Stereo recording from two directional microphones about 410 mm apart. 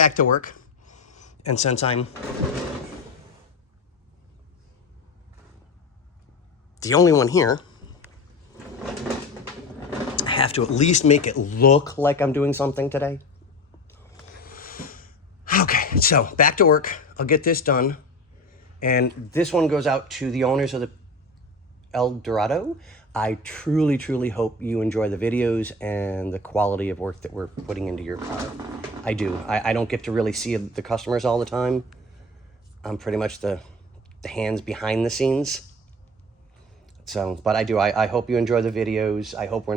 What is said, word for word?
back to work. And since I'm the only one here, I have to at least make it look like I'm doing something today. Okay, so back to work. I'll get this done. And this one goes out to the owners of the El Dorado. I truly, truly hope you enjoy the videos and the quality of work that we're putting into your car. I do. I, I don't get to really see the customers all the time. I'm pretty much the, the hands behind the scenes. So, but I do. I, I hope you enjoy the videos. I hope we're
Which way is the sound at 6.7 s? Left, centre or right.
Centre.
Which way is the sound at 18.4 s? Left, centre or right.
Left.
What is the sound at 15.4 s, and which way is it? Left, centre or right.
Speech, left.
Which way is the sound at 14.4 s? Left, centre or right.
Left.